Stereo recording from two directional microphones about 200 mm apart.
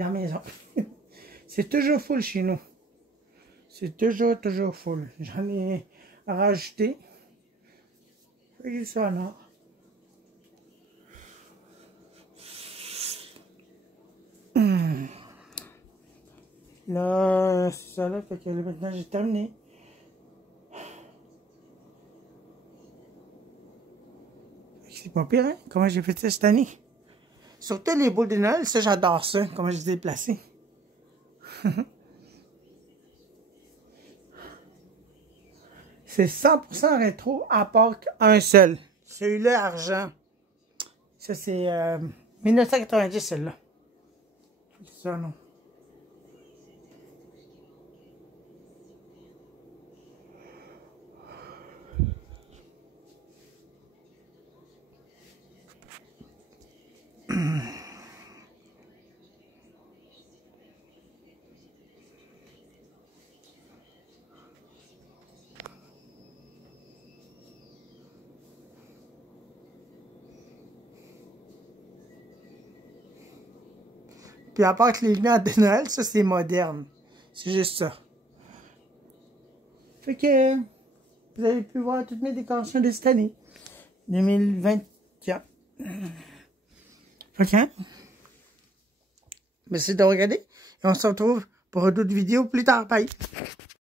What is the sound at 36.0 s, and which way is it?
Speech, 45° right (ahead or behind).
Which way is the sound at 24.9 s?
50° right (ahead or behind).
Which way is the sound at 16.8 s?
10° left (ahead or behind).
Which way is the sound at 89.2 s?
25° right (ahead or behind).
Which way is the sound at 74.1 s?
15° right (ahead or behind).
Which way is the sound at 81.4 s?
15° right (ahead or behind).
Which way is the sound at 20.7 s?
35° right (ahead or behind).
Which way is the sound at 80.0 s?
45° right (ahead or behind).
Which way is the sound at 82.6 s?
40° right (ahead or behind).